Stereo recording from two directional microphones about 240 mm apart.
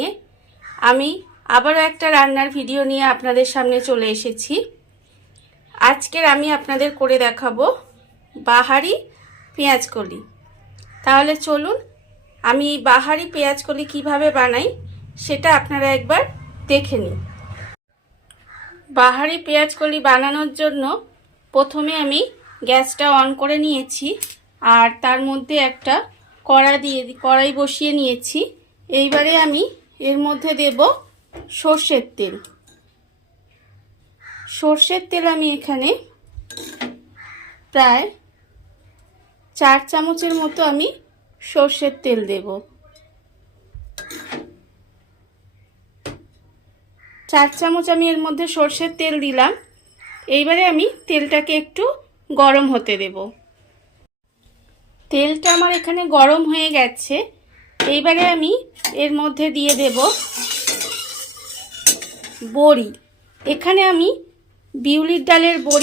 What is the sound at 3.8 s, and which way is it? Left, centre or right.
Speech, right.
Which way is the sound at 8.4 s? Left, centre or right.
Centre.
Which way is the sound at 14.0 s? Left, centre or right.
Centre.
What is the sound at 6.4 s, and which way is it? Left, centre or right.
A woman's voice, centre.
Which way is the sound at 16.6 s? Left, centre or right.
Right.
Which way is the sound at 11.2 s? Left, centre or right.
Right.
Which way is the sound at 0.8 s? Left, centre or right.
Centre.